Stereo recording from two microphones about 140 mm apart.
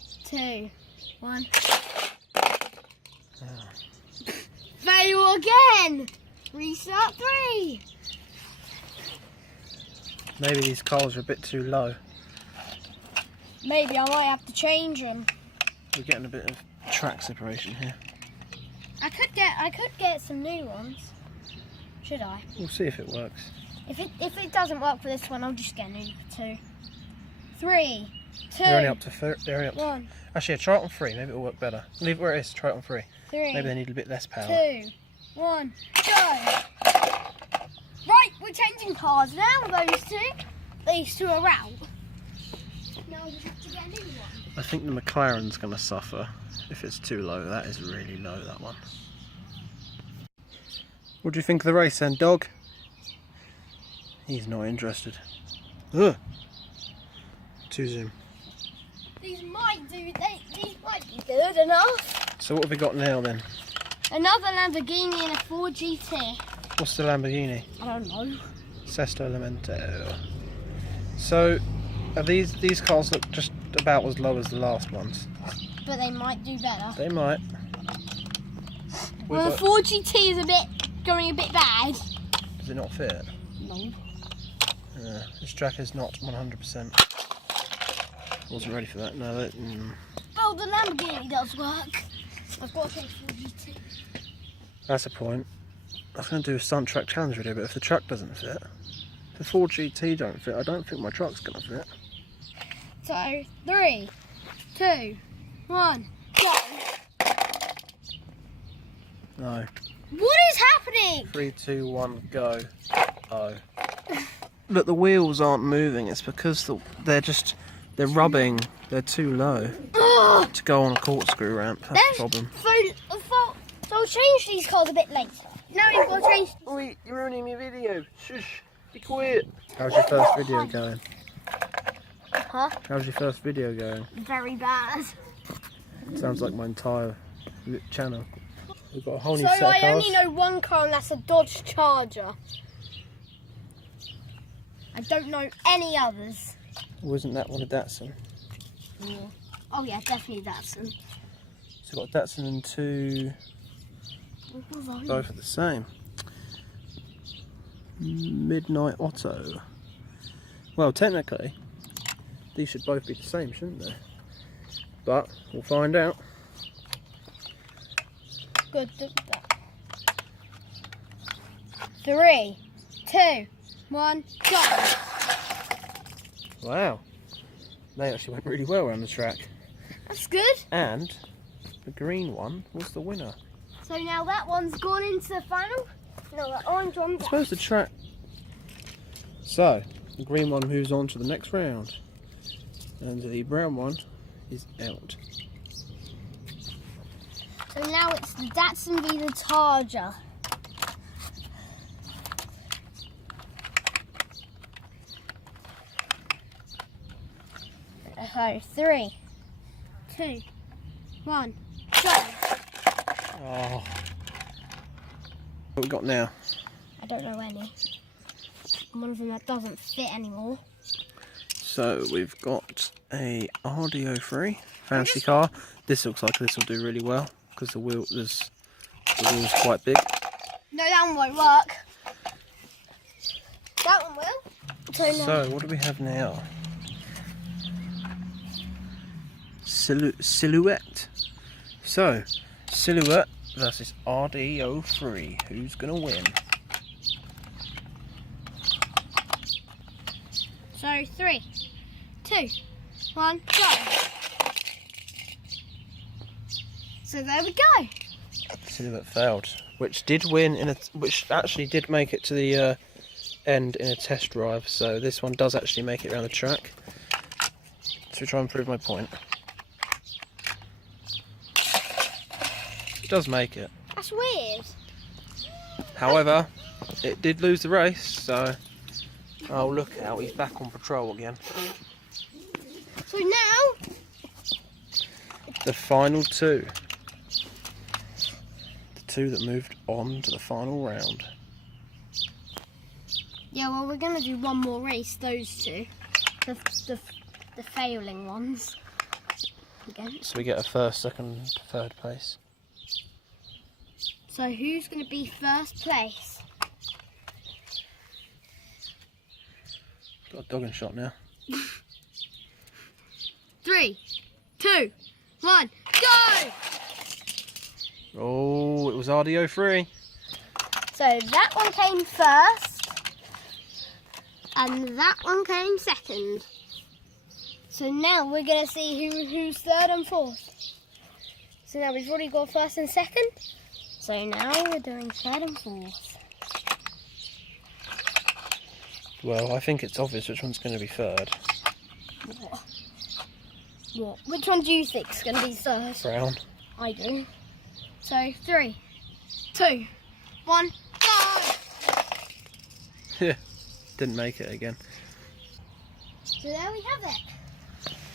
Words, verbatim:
two, one. Fail again! Restart three! Maybe these coals are a bit too low. Maybe I might have to change them. We're getting a bit of track separation here. I could get I could get some new ones. Should I? We'll see if it works. If it if it doesn't work for this one, I'll just get a new two. Three, two. You're only up to four, you're only up to, one. Actually, try it on three. Maybe it'll work better. Leave it where it is. Try it on three. Three. Maybe they need a bit less power. Two, one, go. Right, we're changing cars now. Those two, these two are out. Now we just have to get a new one. I think the McLaren's going to suffer if it's too low. That is really low, that one. What do you think of the race then, dog? He's not interested. Ugh. Too zoom. These might do. They, these might be good enough. So what have we got now then? Another Lamborghini and a Ford G T. What's the Lamborghini? I don't know. Sesto Elemento. So, are these these cars look just about as low as the last ones? But they might do better. They might. Well, the Ford G T is a bit going a bit bad. Does it not fit? No. Yeah, this track is not one hundred percent. Wasn't ready for that. No. That, mm. Oh, the Lamborghini does work. I've got to take Ford G T. That's a point. I was going to do a stunt track challenge video, but if the truck doesn't fit, if the Ford G T don't fit, I don't think my truck's going to fit. So, three, two, one, go. No. What is happening? Three, two, one, go. Oh. Look, the wheels aren't moving. It's because the, they're just, they're rubbing. They're too low Ugh. to go on a corkscrew ramp. That's There's, the problem. So, so, so I'll change these cars a bit later. Now we've got to change. Wait, you're ruining my video. Shush, be quiet. How's your first video going? Huh? How's your first video going? Very bad. Sounds like my entire channel. We've got a whole new so set of cars. So I only know one car, and that's a Dodge Charger. I don't know any others. Wasn't that one a Datsun? Yeah. Oh yeah, definitely a Datsun. So we've got a Datsun and two. Both are the same. Midnight Otto. Well, technically, these should both be the same, shouldn't they? But we'll find out. Good. Three, two, one, go! Wow, they actually went really well around the track. That's good. And The green one was the winner. So now that one's gone into the final. No, that orange one. I suppose the track. So, the green one moves on to the next round. And the brown one is out. So now it's the Datsun v the Targa. So, three, two, one, go. Oh. What have we got now? I don't know any. One of them that doesn't fit anymore. So we've got a R D O three fancy car. This looks like this will do really well because the wheel there's the wheel's quite big. No, that one won't work. That one will. So, no. So what do we have now? Silu Silhouette. So Silhouette versus R D O three. Who's gonna win? So three, two, one, go. So there we go. Silhouette failed, which did win in a, which actually did make it to the uh, end in a test drive. So this one does actually make it around the track. To try and prove my point, it does make it. That's weird. However, it did lose the race, so. Oh, look out, he's back on patrol again. So now... the final two. The two that moved on to the final round. Yeah, well, we're going to do one more race, those two. The, the, the failing ones. Again. So we get a first, second, third place. So who's going to be first place? Got a dog in shot now. Three, two, one, go! Oh, it was R D O three. So that one came first, and that one came second. So now we're going to see who who's third and fourth. So now we've already got first and second. So now we're doing third and fourth. Well, I think it's obvious which one's going to be third. What? What? Which one do you think is going to be third? Brown. I do. So, three, two, one, go! Yeah, didn't make it again. So there we have it.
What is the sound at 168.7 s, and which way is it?
Speech, 45° left (ahead or behind).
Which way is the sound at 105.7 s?
55° left (ahead or behind).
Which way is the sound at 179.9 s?
85° left.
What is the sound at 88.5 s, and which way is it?
Speech, 5° left (ahead or behind).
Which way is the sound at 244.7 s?
5° left (ahead or behind).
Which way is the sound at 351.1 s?
30° left (ahead or behind).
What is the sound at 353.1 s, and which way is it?
Speech, 5° left (ahead or behind).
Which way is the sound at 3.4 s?
Centre (ahead or behind).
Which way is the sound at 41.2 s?
85° left.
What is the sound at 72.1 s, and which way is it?
Speech, 5° left (ahead or behind).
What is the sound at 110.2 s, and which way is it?
A woman's voice, 90° left.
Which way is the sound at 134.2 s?
10° right (ahead or behind).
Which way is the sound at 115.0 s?
5° left (ahead or behind).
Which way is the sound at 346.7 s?
45° left (ahead or behind).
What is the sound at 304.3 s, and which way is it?
A woman's voice, 70° left (ahead or behind).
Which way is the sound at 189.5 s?
35° left (ahead or behind).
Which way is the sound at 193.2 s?
40° left (ahead or behind).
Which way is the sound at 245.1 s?
15° left (ahead or behind).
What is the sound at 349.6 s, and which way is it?
Speech, 60° left (ahead or behind).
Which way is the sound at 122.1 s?
Centre (ahead or behind).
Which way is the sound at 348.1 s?
90° left.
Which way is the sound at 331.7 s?
70° left (ahead or behind).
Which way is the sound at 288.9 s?
15° left (ahead or behind).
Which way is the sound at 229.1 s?
15° right (ahead or behind).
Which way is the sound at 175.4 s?
5° left (ahead or behind).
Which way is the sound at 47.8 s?
10° right (ahead or behind).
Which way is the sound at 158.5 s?
35° left (ahead or behind).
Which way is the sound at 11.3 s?
5° left (ahead or behind).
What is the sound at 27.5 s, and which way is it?
A woman's voice, 45° left (ahead or behind).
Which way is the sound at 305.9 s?
55° left (ahead or behind).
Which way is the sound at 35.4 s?
90° left.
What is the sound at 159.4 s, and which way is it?
Speech, 20° left (ahead or behind).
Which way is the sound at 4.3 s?
90° left.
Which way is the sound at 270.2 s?
15° left (ahead or behind).